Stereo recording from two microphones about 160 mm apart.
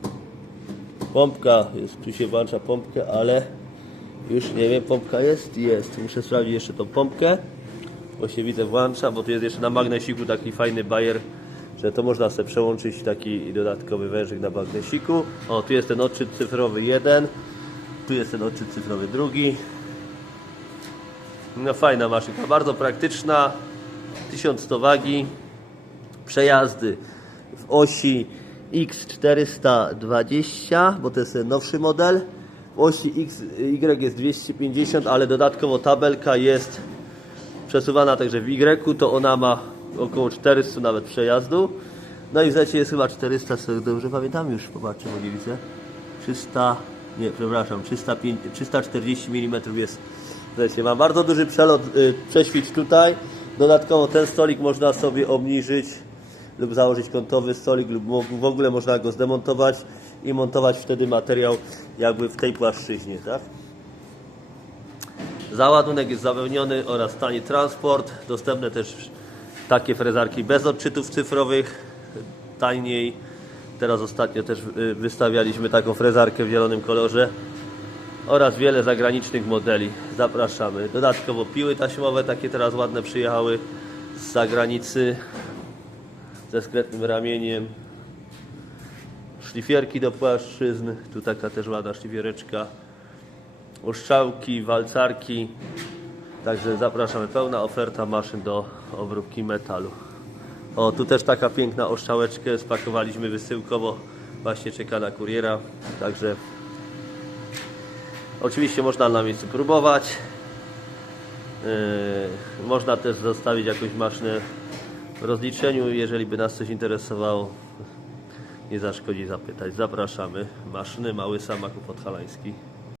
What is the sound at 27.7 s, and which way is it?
A man's voice, 20° left (ahead or behind).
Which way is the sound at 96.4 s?
20° left (ahead or behind).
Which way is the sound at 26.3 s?
5° left (ahead or behind).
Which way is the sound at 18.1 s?
15° left (ahead or behind).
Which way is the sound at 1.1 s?
35° left (ahead or behind).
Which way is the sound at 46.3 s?
5° right (ahead or behind).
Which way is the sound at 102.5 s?
Centre (ahead or behind).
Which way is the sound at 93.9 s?
Centre (ahead or behind).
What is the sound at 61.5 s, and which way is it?
A man's voice, 15° left (ahead or behind).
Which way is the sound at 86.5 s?
10° left (ahead or behind).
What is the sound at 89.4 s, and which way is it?
Speech, 5° left (ahead or behind).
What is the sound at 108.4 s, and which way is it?
A man's voice, 10° left (ahead or behind).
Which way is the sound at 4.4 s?
45° left (ahead or behind).